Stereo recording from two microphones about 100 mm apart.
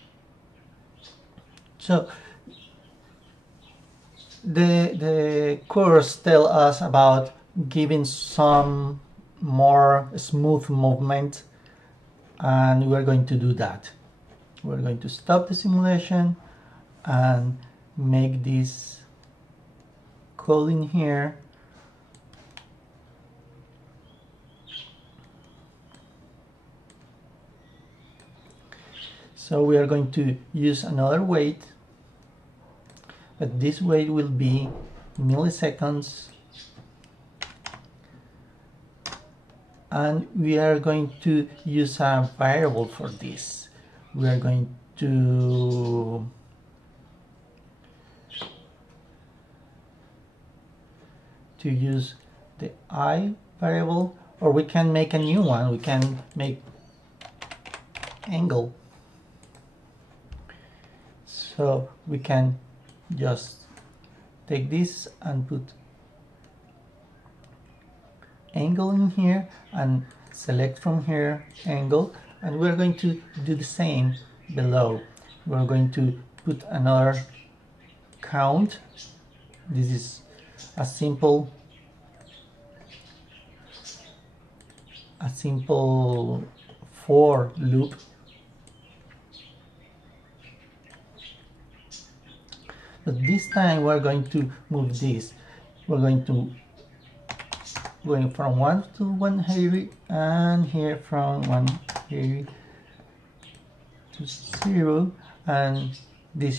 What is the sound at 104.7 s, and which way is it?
Speech, 15° right (ahead or behind).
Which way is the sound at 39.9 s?
15° right (ahead or behind).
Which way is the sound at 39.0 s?
30° right (ahead or behind).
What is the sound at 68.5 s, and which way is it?
Speech, 15° right (ahead or behind).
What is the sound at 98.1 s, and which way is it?
Speech, 15° right (ahead or behind).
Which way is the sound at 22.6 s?
25° right (ahead or behind).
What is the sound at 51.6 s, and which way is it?
Speech, 15° right (ahead or behind).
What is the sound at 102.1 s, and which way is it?
Speech, 15° right (ahead or behind).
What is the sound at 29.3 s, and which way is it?
Speech, 15° right (ahead or behind).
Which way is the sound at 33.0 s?
15° right (ahead or behind).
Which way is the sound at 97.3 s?
25° right (ahead or behind).